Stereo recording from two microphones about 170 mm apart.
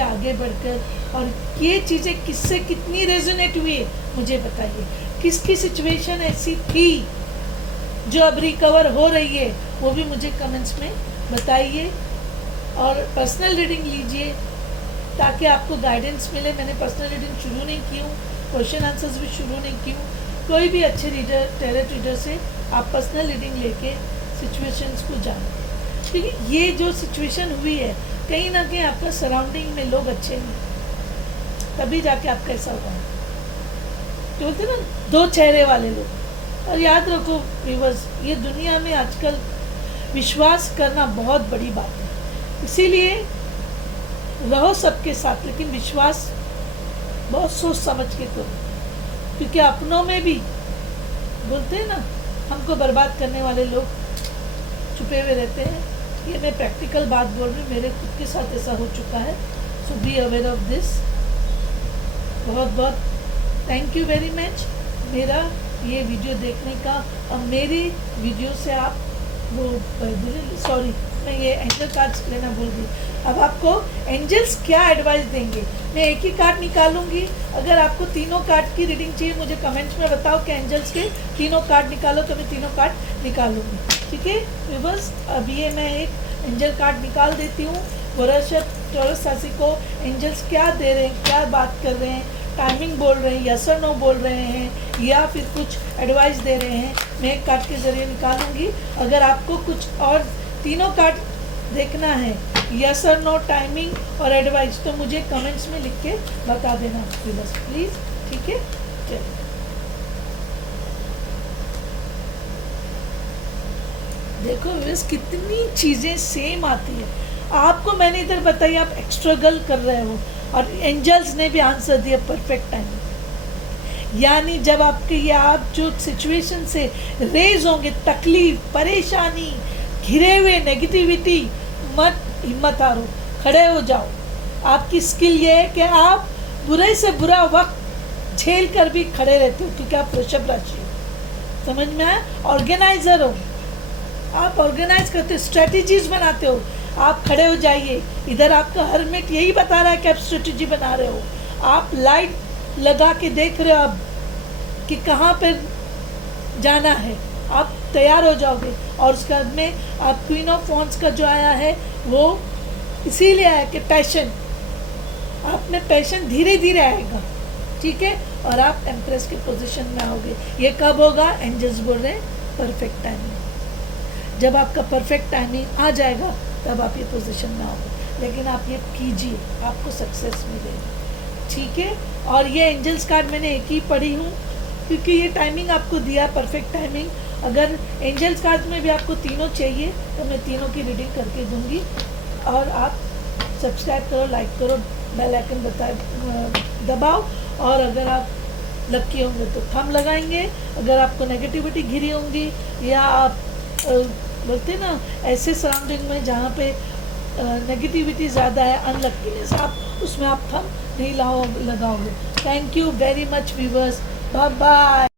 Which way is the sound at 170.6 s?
50° left (ahead or behind).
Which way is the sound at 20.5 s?
45° left (ahead or behind).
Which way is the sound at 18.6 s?
50° left (ahead or behind).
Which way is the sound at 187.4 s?
45° left (ahead or behind).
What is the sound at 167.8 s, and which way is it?
A woman's voice, 50° left (ahead or behind).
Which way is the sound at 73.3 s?
50° left (ahead or behind).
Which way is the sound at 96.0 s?
45° left (ahead or behind).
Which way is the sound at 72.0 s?
45° left (ahead or behind).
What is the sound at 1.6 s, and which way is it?
A woman's voice, 50° left (ahead or behind).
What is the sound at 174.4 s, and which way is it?
A woman's voice, 50° left (ahead or behind).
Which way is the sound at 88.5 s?
45° left (ahead or behind).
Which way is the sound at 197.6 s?
45° left (ahead or behind).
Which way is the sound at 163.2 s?
50° left (ahead or behind).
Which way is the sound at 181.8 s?
45° left (ahead or behind).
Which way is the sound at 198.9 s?
50° left (ahead or behind).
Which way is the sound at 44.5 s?
40° left (ahead or behind).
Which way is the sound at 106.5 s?
45° left (ahead or behind).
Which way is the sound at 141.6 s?
45° left (ahead or behind).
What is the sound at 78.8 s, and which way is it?
A woman's voice, 50° left (ahead or behind).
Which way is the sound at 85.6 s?
40° left (ahead or behind).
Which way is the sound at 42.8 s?
45° left (ahead or behind).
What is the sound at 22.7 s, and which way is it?
A woman's voice, 50° left (ahead or behind).